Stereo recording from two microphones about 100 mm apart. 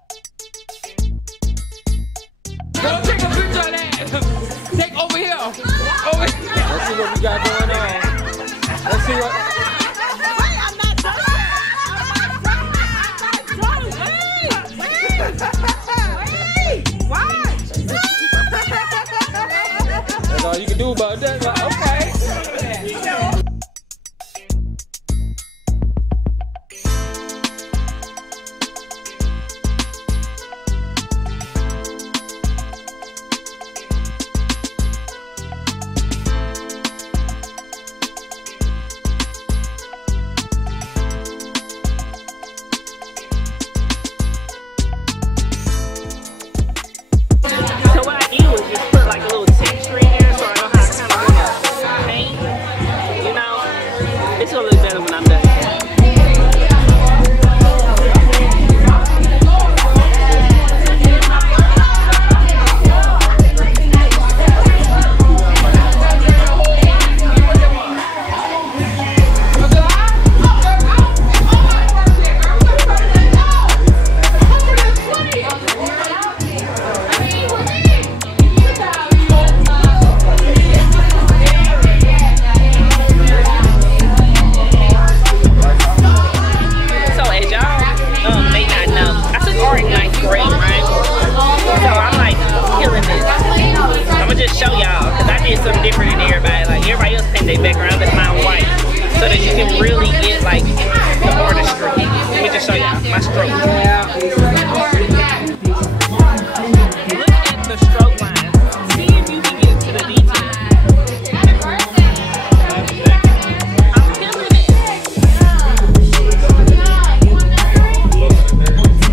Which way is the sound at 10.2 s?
35° right (ahead or behind).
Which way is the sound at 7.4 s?
Centre (ahead or behind).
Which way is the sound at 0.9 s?
Centre (ahead or behind).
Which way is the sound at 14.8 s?
45° right (ahead or behind).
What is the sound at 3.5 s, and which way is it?
Music, 35° left (ahead or behind).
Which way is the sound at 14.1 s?
55° right (ahead or behind).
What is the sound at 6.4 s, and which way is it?
Music, 25° right (ahead or behind).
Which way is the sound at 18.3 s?
40° left (ahead or behind).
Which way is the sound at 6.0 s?
Centre (ahead or behind).